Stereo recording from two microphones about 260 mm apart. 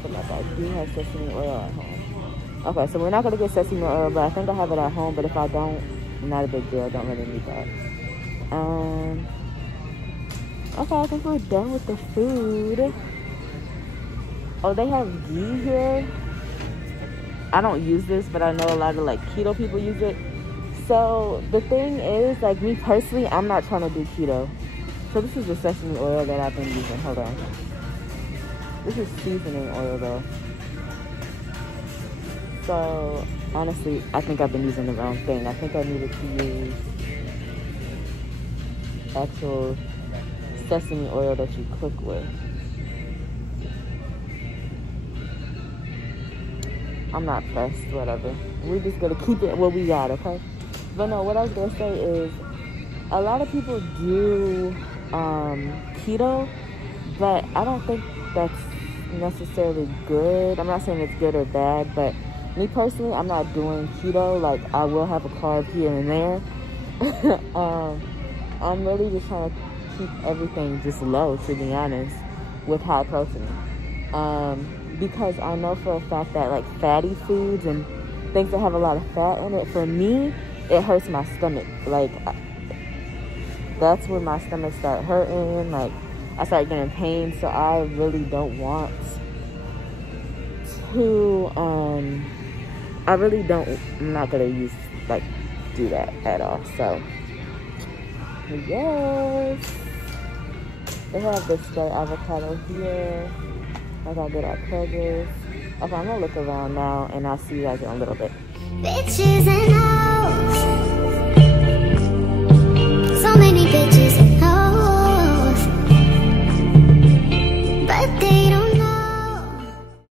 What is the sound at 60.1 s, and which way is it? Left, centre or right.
Speech, centre.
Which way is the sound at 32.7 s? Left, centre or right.
Centre.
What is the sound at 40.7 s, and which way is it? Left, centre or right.
Speech, centre.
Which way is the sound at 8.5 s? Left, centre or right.
Centre.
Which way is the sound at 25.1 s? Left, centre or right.
Centre.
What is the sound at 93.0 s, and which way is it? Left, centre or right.
A man's voice, centre.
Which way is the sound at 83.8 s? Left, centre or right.
Centre.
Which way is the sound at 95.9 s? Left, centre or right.
Centre.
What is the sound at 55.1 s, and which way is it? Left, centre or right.
Speech, centre.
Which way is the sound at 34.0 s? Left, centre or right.
Centre.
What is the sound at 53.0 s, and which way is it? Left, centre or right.
Speech, centre.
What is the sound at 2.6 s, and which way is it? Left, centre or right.
Speech, centre.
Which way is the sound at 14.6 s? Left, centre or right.
Centre.